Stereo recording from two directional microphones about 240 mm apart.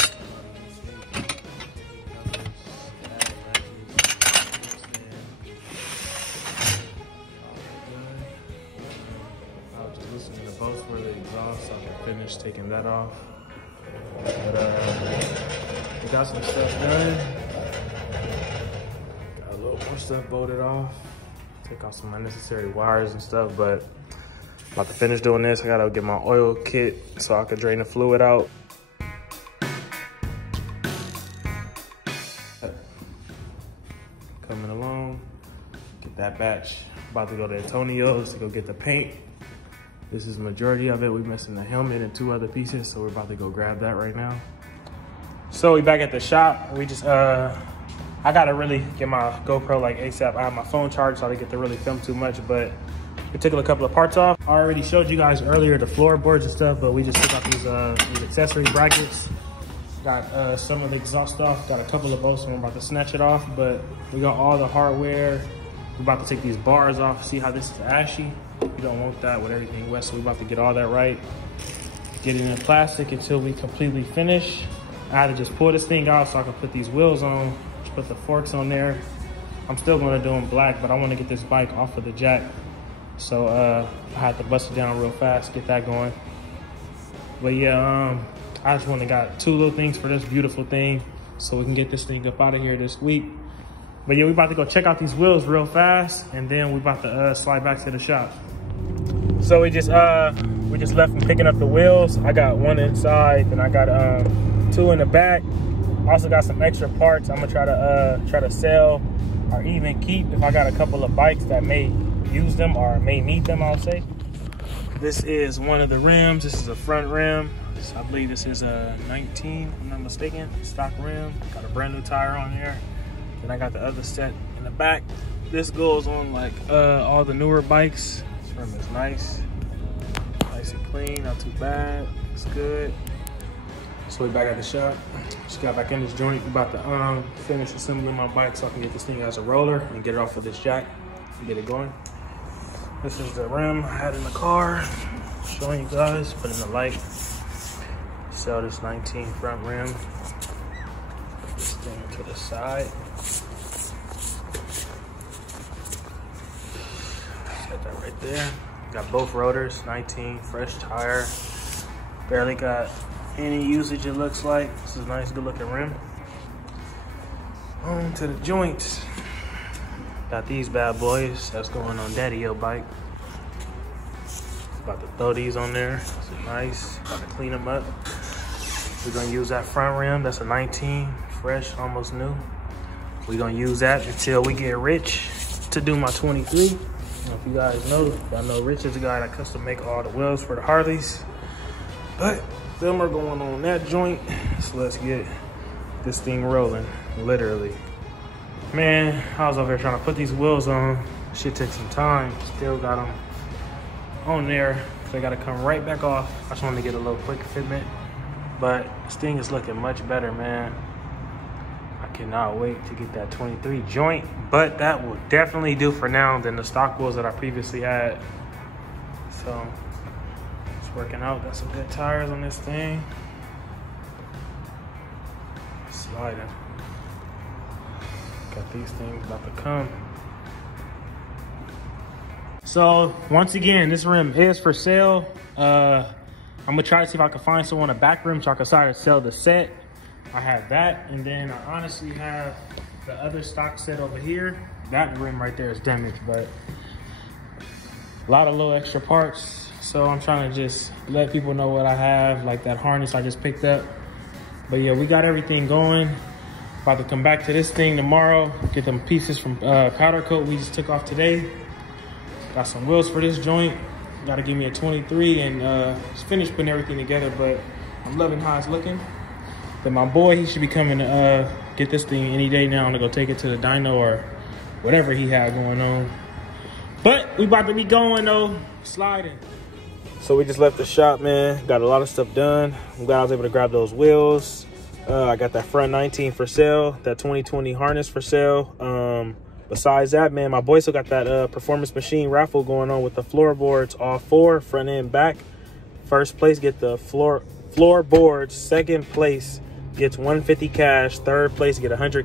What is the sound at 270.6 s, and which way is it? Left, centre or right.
Speech, centre.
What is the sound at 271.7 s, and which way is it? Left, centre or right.
Speech, centre.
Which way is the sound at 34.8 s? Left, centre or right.
Centre.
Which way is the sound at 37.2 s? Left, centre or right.
Centre.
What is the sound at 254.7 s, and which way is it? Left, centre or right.
Speech, centre.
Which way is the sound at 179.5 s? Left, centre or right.
Centre.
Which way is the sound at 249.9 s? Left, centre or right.
Right.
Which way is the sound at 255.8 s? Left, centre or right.
Centre.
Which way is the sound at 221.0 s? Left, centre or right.
Centre.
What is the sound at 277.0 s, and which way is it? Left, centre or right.
Speech, centre.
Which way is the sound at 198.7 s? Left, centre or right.
Centre.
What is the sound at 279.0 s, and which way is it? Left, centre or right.
Music, centre.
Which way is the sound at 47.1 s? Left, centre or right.
Centre.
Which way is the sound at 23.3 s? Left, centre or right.
Centre.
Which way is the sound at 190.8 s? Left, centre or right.
Centre.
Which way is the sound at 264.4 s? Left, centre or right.
Centre.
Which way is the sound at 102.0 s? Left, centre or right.
Centre.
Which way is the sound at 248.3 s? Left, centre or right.
Right.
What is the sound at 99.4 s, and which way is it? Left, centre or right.
A man's voice, centre.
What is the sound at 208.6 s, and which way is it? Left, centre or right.
A man's voice, centre.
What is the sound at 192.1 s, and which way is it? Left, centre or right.
A man's voice, centre.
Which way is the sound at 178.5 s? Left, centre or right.
Centre.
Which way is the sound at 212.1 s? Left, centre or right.
Centre.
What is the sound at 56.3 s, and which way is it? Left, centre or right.
Speech, centre.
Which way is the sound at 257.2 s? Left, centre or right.
Right.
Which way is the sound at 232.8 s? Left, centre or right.
Centre.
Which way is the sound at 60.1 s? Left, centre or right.
Centre.